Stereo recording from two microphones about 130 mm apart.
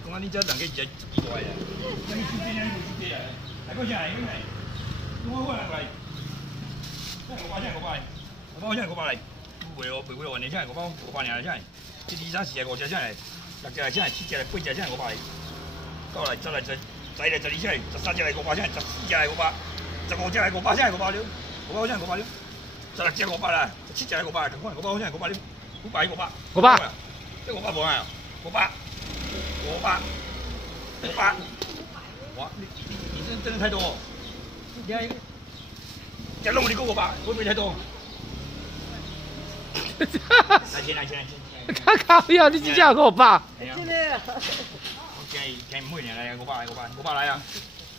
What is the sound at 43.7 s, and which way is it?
Speech, 25° right (ahead or behind).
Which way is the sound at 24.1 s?
10° left (ahead or behind).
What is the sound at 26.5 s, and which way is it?
Speech, centre (ahead or behind).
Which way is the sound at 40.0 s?
Centre (ahead or behind).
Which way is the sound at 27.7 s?
15° left (ahead or behind).